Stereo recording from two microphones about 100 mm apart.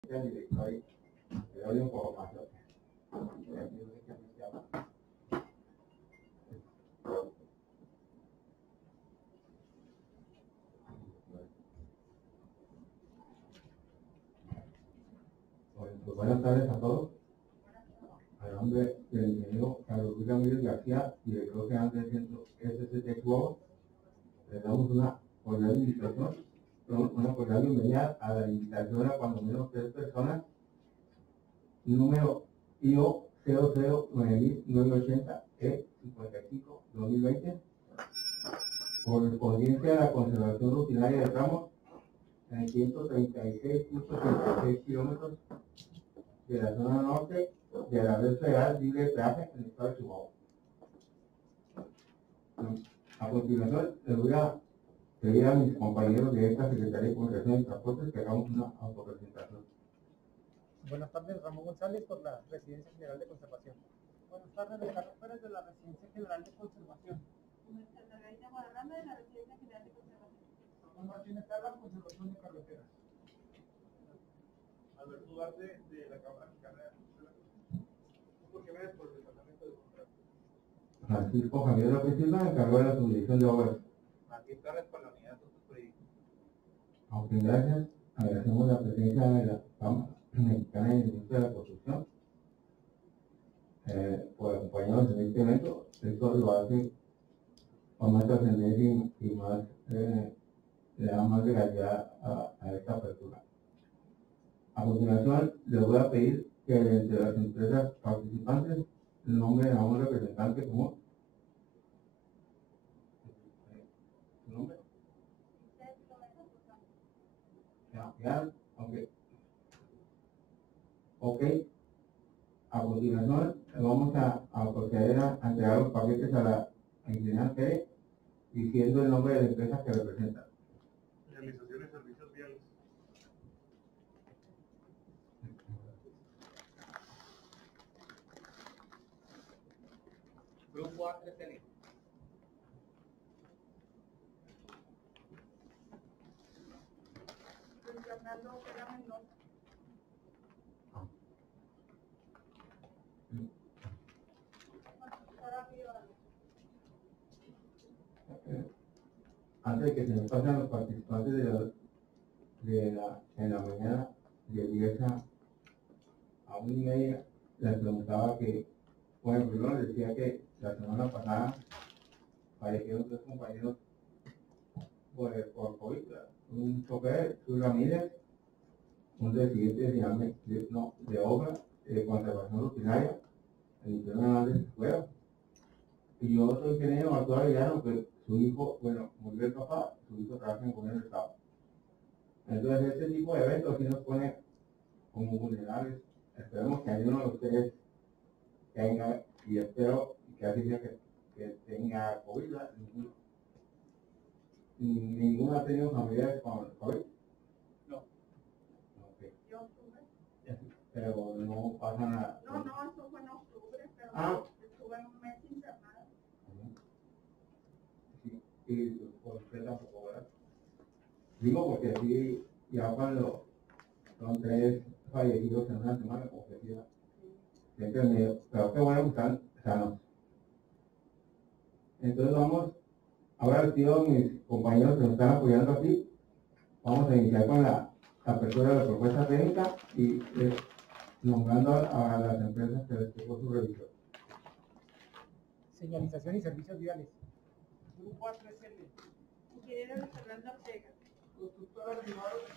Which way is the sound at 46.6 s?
Centre (ahead or behind).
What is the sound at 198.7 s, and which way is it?
Speech, centre (ahead or behind).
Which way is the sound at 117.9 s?
Centre (ahead or behind).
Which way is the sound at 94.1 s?
Centre (ahead or behind).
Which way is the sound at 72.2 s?
20° left (ahead or behind).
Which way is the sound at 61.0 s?
50° left (ahead or behind).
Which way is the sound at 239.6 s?
20° left (ahead or behind).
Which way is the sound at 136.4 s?
25° left (ahead or behind).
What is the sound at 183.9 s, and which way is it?
Speech, centre (ahead or behind).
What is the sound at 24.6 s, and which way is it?
A man's voice, centre (ahead or behind).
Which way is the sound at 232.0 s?
Centre (ahead or behind).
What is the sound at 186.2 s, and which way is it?
Speech, centre (ahead or behind).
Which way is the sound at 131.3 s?
45° right (ahead or behind).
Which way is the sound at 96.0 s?
Centre (ahead or behind).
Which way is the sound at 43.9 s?
50° left (ahead or behind).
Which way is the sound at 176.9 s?
Centre (ahead or behind).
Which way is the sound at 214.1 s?
Centre (ahead or behind).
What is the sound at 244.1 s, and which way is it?
Dishes, 20° left (ahead or behind).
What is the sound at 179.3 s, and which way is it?
A man's voice, centre (ahead or behind).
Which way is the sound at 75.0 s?
5° left (ahead or behind).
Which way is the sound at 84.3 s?
Centre (ahead or behind).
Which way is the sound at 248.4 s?
25° left (ahead or behind).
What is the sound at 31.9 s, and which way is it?
A man's voice, centre (ahead or behind).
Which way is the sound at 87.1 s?
Centre (ahead or behind).